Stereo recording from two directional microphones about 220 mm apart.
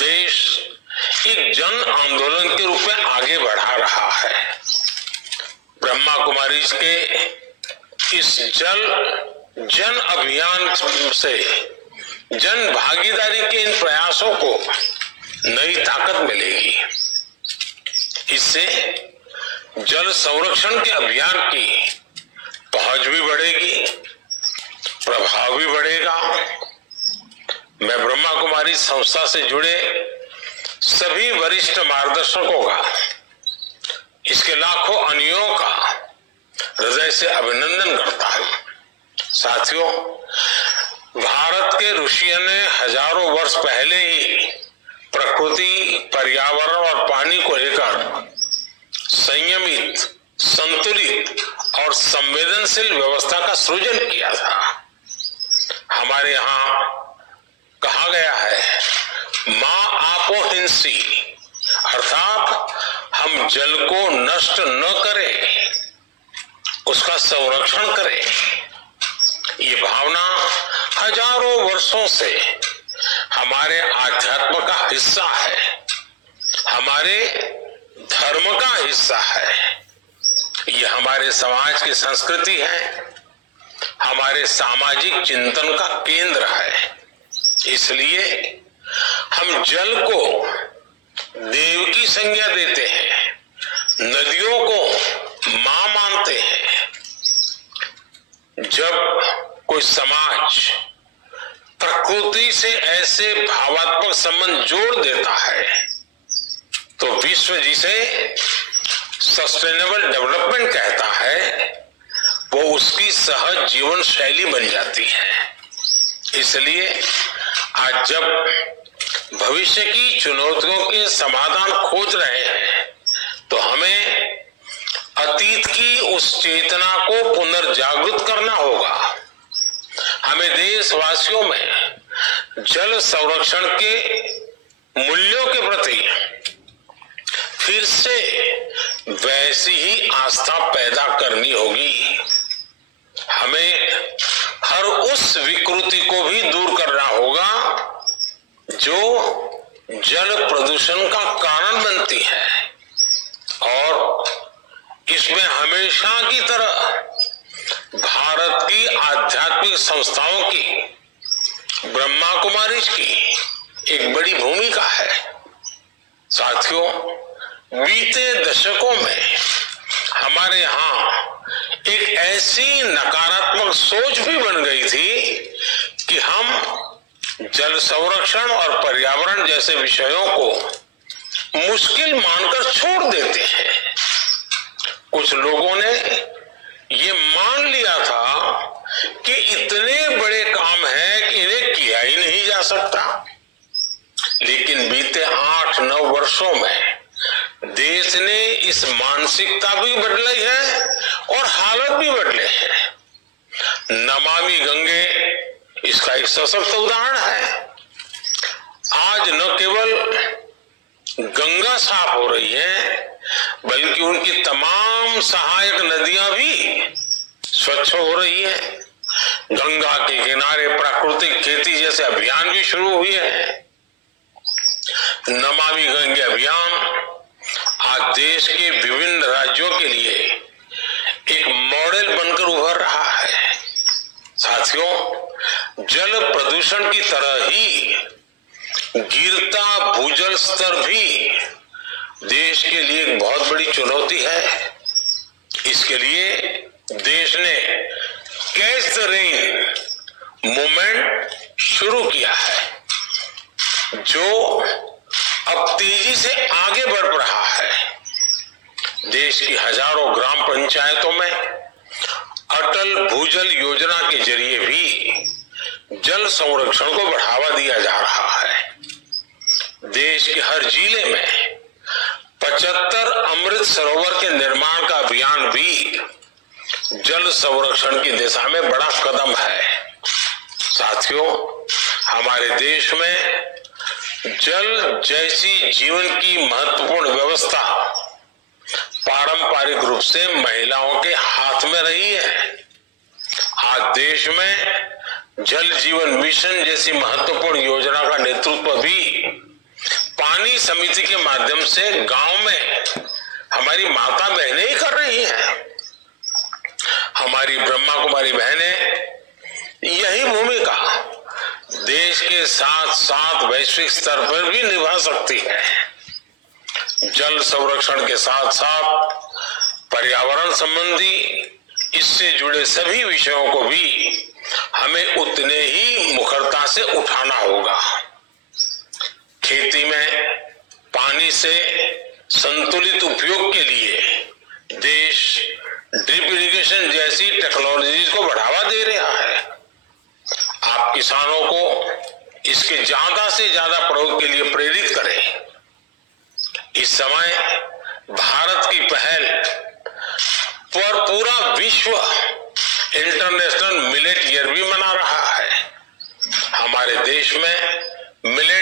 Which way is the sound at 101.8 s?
55° right (ahead or behind).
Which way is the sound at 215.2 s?
55° right (ahead or behind).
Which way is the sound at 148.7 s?
55° right (ahead or behind).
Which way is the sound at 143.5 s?
55° right (ahead or behind).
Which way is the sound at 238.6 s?
55° right (ahead or behind).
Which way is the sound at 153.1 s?
55° right (ahead or behind).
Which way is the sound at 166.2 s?
55° right (ahead or behind).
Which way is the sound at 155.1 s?
55° right (ahead or behind).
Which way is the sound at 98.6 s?
55° right (ahead or behind).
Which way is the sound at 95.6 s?
55° right (ahead or behind).